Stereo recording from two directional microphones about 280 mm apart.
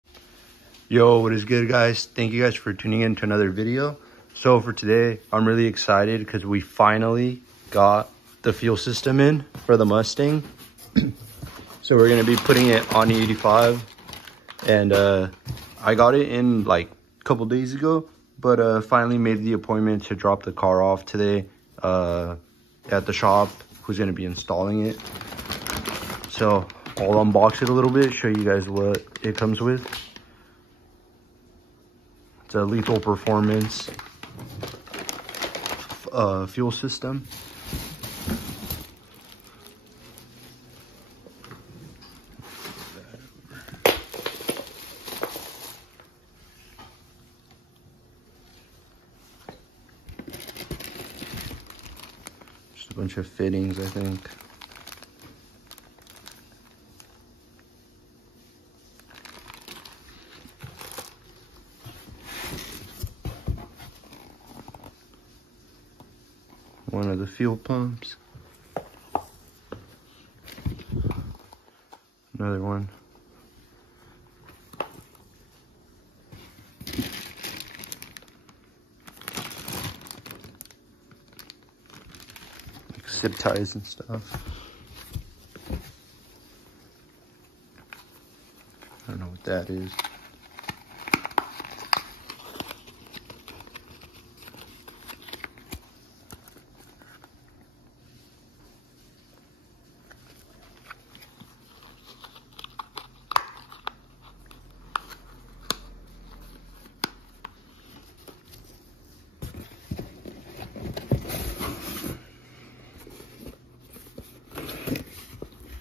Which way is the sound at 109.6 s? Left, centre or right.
Left.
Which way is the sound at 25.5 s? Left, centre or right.
Centre.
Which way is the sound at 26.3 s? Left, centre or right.
Centre.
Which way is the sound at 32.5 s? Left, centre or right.
Centre.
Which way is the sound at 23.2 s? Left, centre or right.
Centre.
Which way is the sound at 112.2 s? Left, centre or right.
Centre.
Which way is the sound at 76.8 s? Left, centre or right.
Left.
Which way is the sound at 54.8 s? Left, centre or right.
Centre.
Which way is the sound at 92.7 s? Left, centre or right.
Left.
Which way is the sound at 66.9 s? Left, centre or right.
Centre.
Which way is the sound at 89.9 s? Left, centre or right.
Left.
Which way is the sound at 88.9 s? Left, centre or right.
Centre.